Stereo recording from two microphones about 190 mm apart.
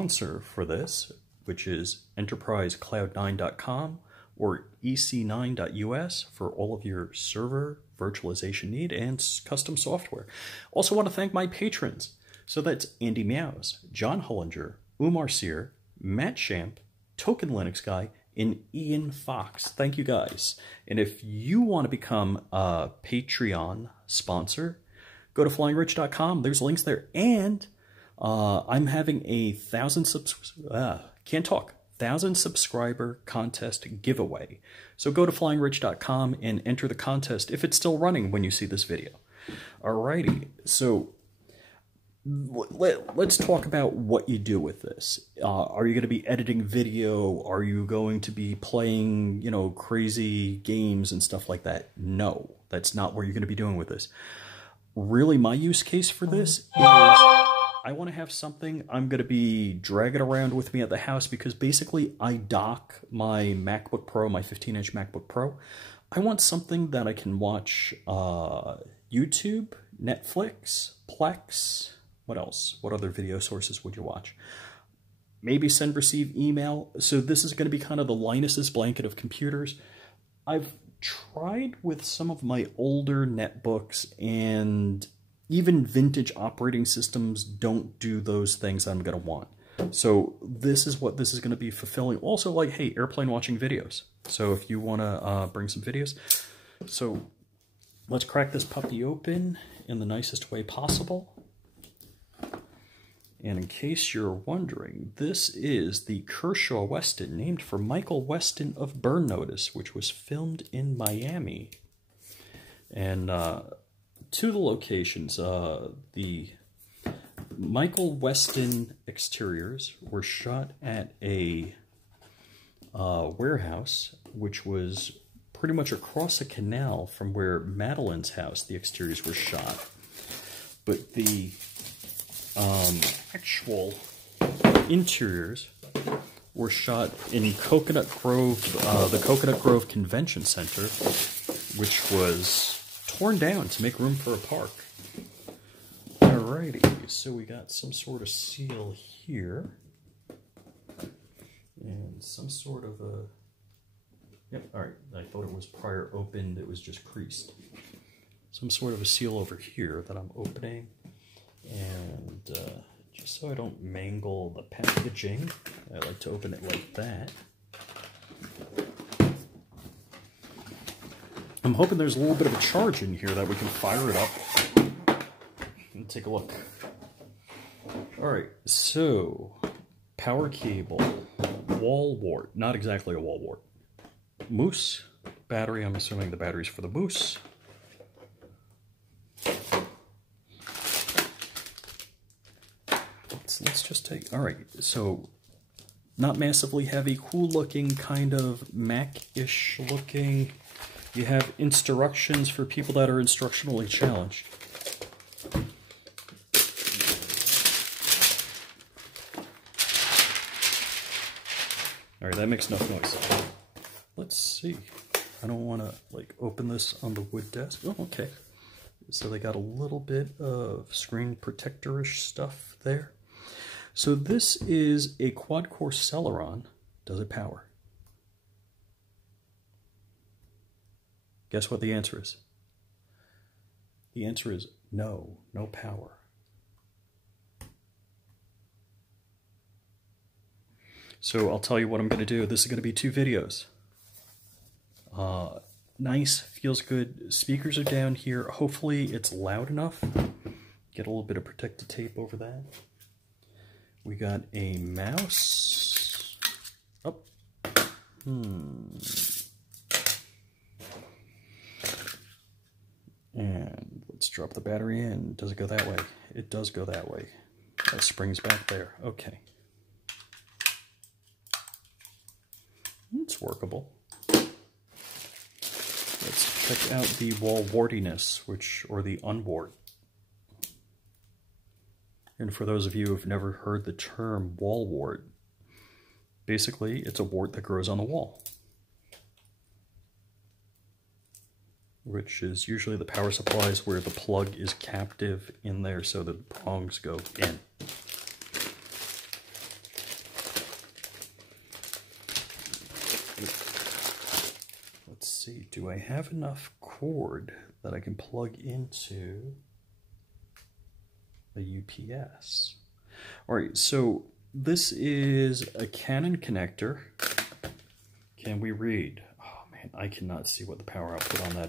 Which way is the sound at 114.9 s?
30° left (ahead or behind).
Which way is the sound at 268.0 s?
20° right (ahead or behind).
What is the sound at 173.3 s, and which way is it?
Speech, 10° right (ahead or behind).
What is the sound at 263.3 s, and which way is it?
Speech, 15° right (ahead or behind).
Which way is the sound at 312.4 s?
5° right (ahead or behind).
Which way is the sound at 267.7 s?
5° right (ahead or behind).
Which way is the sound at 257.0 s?
20° right (ahead or behind).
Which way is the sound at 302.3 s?
20° right (ahead or behind).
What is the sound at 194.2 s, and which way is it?
Speech, 10° right (ahead or behind).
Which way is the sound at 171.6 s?
25° left (ahead or behind).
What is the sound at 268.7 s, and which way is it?
Speech, 25° right (ahead or behind).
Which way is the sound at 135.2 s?
10° right (ahead or behind).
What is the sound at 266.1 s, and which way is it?
Speech, 20° right (ahead or behind).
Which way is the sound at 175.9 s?
45° right (ahead or behind).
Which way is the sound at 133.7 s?
60° right (ahead or behind).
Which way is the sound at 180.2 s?
15° right (ahead or behind).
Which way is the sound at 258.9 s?
Centre (ahead or behind).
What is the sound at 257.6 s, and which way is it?
Music, 5° right (ahead or behind).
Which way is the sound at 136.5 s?
25° right (ahead or behind).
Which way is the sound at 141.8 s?
25° right (ahead or behind).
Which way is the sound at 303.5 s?
20° right (ahead or behind).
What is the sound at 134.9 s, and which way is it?
Speech, 35° right (ahead or behind).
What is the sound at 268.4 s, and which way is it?
Speech, 5° right (ahead or behind).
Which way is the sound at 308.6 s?
10° left (ahead or behind).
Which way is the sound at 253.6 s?
15° right (ahead or behind).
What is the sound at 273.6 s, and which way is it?
Speech, 20° right (ahead or behind).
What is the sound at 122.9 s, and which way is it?
Speech, 40° left (ahead or behind).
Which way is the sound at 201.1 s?
35° right (ahead or behind).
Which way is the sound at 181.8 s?
55° right (ahead or behind).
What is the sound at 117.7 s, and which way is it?
Speech, 30° left (ahead or behind).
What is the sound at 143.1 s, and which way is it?
Frying, 40° left (ahead or behind).